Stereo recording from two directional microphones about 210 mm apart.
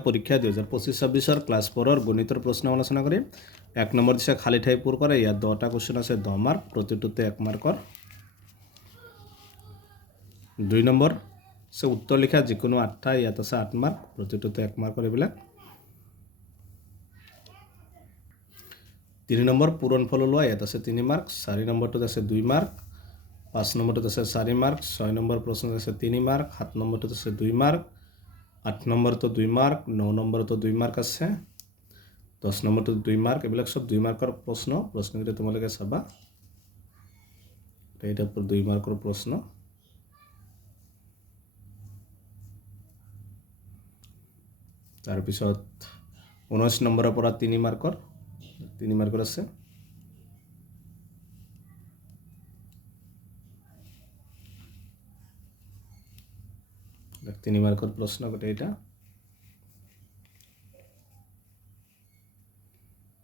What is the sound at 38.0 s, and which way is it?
Speech, 45° left (ahead or behind).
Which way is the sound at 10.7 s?
45° left (ahead or behind).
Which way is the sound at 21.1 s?
45° left (ahead or behind).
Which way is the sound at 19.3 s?
45° left (ahead or behind).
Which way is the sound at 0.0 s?
45° left (ahead or behind).